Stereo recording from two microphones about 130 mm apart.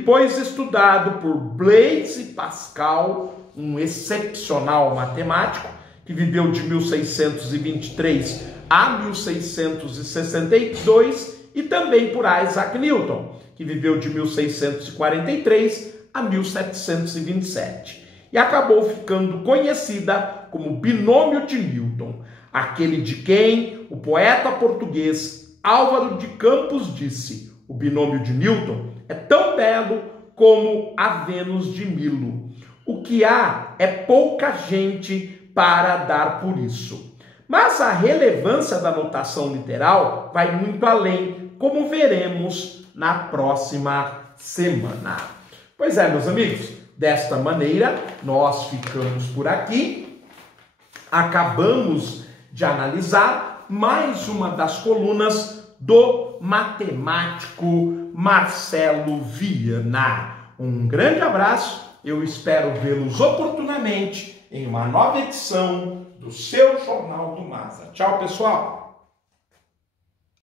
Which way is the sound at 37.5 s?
10° right (ahead or behind).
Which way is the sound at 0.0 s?
10° right (ahead or behind).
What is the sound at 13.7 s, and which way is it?
Speech, 10° right (ahead or behind).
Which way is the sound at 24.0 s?
10° right (ahead or behind).